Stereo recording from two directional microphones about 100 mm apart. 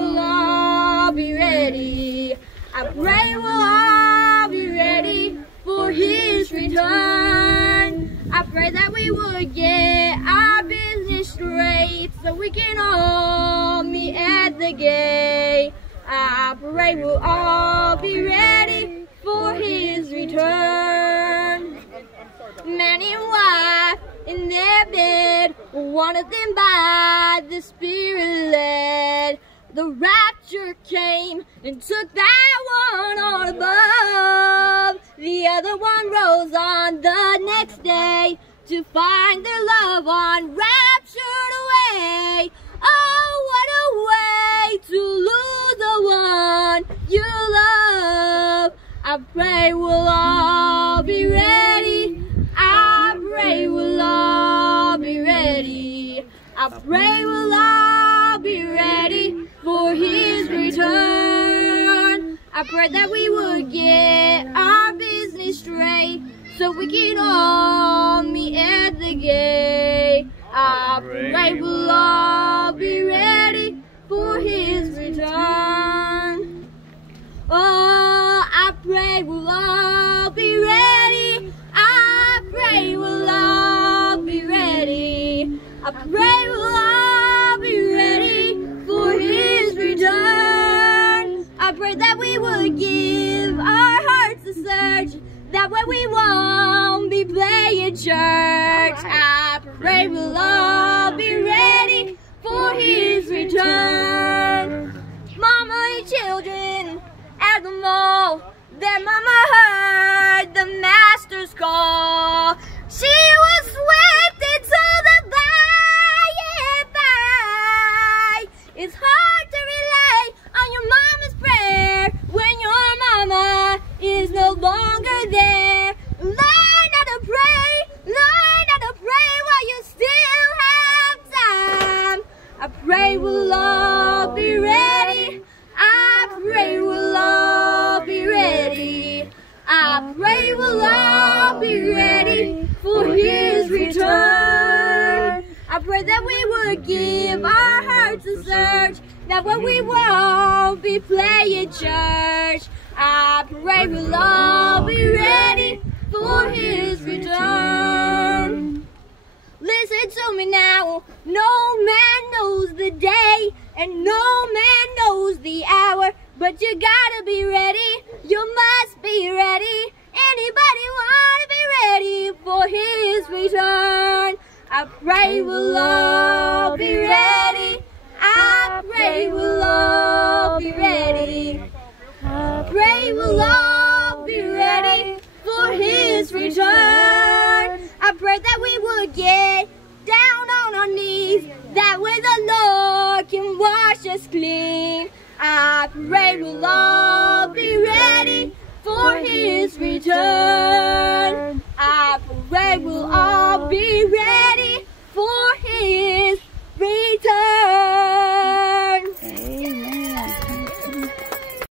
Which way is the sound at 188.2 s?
40° left (ahead or behind).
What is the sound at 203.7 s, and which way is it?
Female singing, 45° left (ahead or behind).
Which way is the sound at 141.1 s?
40° left (ahead or behind).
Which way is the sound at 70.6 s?
45° left (ahead or behind).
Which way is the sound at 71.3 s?
45° left (ahead or behind).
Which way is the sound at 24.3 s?
45° left (ahead or behind).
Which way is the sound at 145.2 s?
30° left (ahead or behind).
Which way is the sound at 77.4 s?
45° left (ahead or behind).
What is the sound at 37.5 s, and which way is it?
Female singing, 50° left (ahead or behind).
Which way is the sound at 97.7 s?
40° left (ahead or behind).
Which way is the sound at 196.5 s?
45° left (ahead or behind).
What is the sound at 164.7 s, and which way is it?
Female singing, 45° left (ahead or behind).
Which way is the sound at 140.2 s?
40° left (ahead or behind).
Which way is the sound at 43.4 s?
50° left (ahead or behind).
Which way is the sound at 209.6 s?
35° left (ahead or behind).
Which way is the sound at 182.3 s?
25° left (ahead or behind).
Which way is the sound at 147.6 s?
30° left (ahead or behind).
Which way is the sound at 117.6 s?
10° right (ahead or behind).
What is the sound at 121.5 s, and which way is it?
Female singing, 55° left (ahead or behind).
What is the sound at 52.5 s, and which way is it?
Music, 50° left (ahead or behind).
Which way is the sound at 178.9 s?
40° left (ahead or behind).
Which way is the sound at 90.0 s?
35° left (ahead or behind).